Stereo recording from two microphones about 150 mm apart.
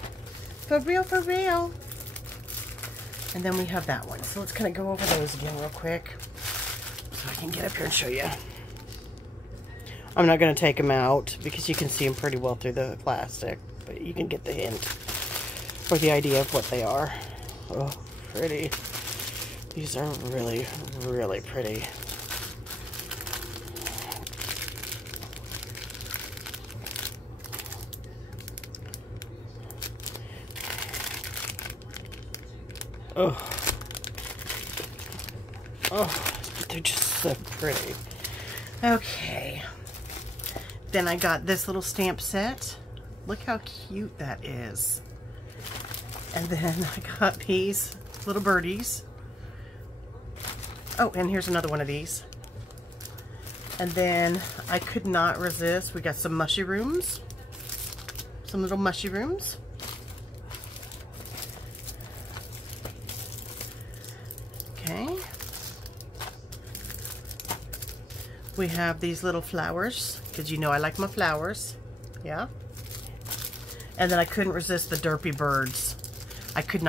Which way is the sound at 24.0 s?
Centre (ahead or behind).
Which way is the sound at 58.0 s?
Centre (ahead or behind).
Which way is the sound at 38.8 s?
5° left (ahead or behind).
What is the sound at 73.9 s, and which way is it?
Speech, 10° left (ahead or behind).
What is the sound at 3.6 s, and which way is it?
Speech, 10° left (ahead or behind).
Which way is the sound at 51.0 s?
15° left (ahead or behind).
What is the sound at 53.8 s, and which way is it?
Speech, 20° left (ahead or behind).